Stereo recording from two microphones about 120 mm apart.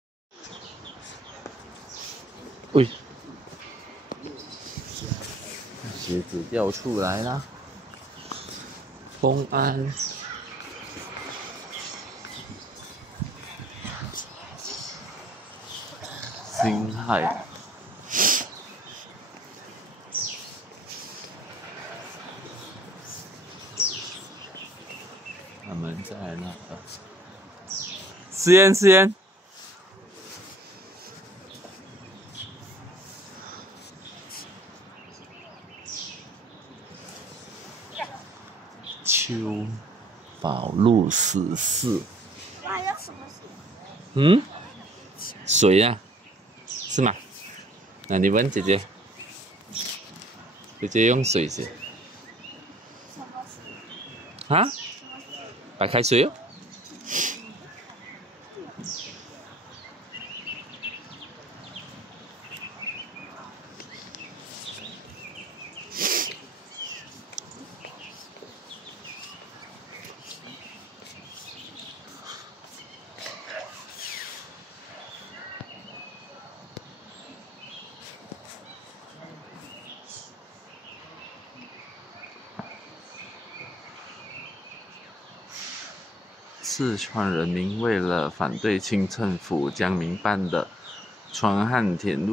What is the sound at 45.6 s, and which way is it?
Speech, 65° right (ahead or behind).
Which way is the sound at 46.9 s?
90° right.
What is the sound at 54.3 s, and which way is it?
Bird, 60° right (ahead or behind).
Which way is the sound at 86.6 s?
Centre (ahead or behind).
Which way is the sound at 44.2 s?
45° right (ahead or behind).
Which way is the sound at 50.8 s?
90° right.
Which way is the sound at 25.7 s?
25° right (ahead or behind).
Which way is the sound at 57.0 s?
90° right.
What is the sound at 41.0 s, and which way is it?
Rub, 85° right.